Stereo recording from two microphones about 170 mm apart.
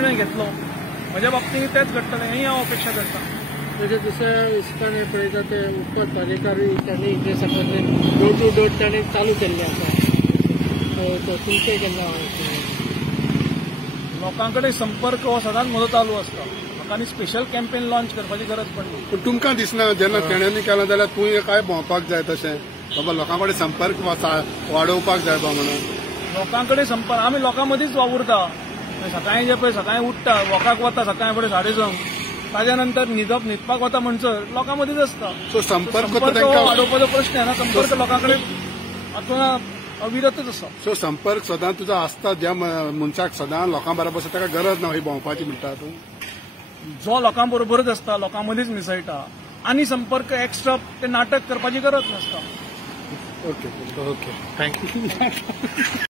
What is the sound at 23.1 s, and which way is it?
Speech, 5° left (ahead or behind).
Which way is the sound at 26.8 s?
25° left (ahead or behind).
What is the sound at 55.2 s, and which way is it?
Speech, 90° left.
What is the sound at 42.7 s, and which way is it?
A man's voice, 10° left (ahead or behind).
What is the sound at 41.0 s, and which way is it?
A man's voice, centre (ahead or behind).